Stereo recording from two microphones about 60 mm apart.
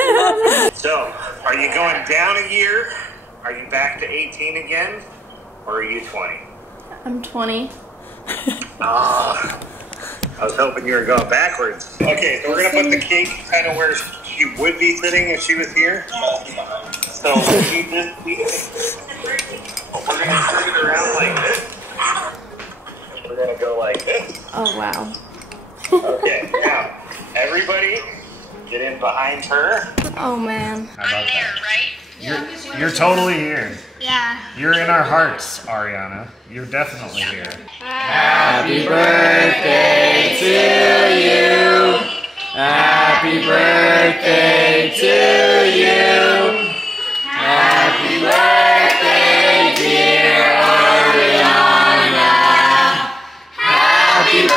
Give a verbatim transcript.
So, are you going down a year? Are you back to eighteen again? Or are you twenty? I'm twenty. Ah, I was hoping you were going backwards. Okay, so we're going to put the cake kind of where she would be sitting if she was here. So we just, we, we're going to turn it around like this. We're going to go like this. Oh, wow. Okay, now, everybody get in behind her. Oh, man. I'm here, right? You're, you're totally here. Yeah. You're in our hearts, Ariana. You're definitely here. Happy birthday to you. Happy birthday to you. Happy birthday, dear Ariana. Happy birthday.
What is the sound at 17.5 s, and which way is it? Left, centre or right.
Speech, right.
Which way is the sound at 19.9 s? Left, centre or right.
Right.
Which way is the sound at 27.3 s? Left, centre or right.
Right.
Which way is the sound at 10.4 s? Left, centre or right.
Right.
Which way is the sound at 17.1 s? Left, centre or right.
Right.